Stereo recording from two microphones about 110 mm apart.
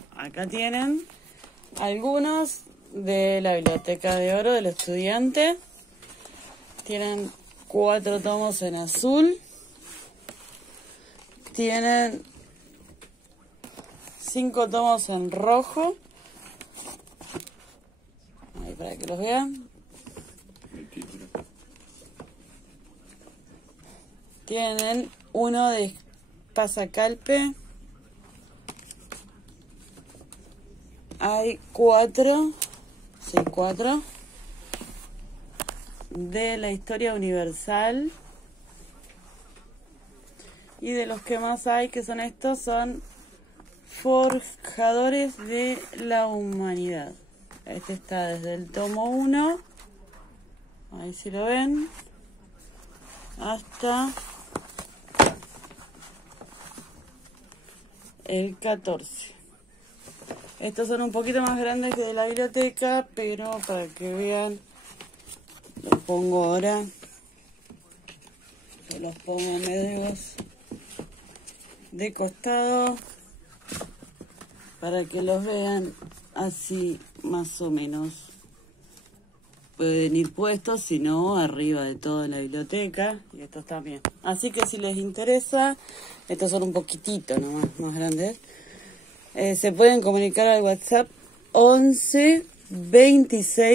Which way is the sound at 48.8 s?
35° left (ahead or behind).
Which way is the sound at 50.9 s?
50° left (ahead or behind).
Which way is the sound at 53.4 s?
55° left (ahead or behind).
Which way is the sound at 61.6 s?
60° left (ahead or behind).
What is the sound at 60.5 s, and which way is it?
Speech, 75° left (ahead or behind).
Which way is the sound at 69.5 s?
90° left.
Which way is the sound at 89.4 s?
85° left.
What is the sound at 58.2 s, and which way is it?
Speech, 70° left (ahead or behind).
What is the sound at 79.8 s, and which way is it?
Speech, 75° left (ahead or behind).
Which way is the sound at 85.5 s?
45° left (ahead or behind).